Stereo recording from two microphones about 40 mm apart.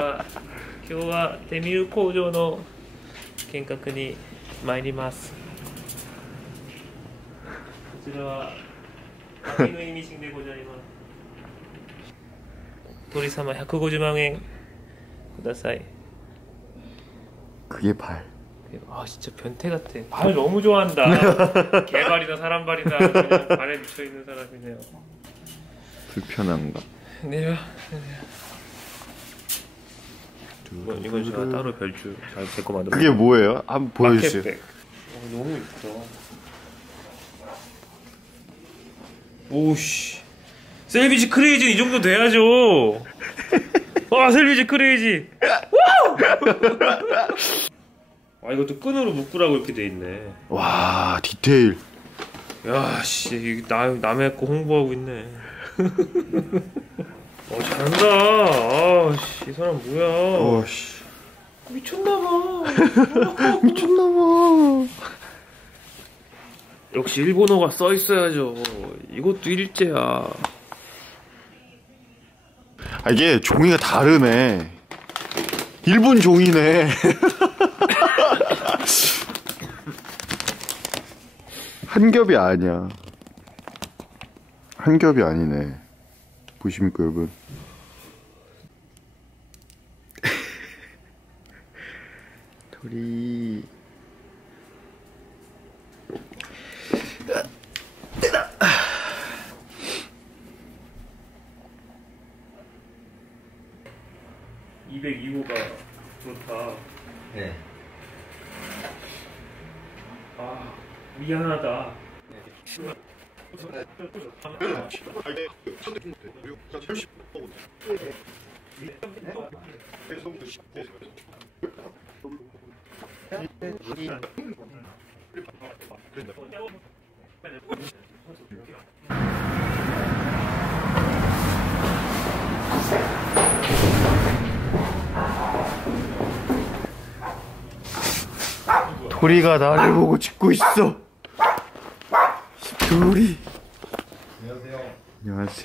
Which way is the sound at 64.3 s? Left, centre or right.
Left.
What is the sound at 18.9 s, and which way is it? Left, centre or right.
Speech, right.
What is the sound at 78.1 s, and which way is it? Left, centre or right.
Snicker, centre.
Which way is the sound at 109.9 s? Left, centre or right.
Right.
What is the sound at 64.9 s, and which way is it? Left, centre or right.
Speech, centre.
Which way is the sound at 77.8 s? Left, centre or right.
Left.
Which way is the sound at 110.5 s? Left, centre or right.
Right.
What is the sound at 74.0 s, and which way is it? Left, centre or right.
Speech, centre.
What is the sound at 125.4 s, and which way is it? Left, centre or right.
Speech, right.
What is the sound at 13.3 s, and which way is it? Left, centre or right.
Speech, centre.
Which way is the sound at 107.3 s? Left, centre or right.
Right.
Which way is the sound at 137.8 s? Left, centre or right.
Centre.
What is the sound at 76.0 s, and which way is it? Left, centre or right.
Speech, centre.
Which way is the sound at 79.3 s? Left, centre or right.
Left.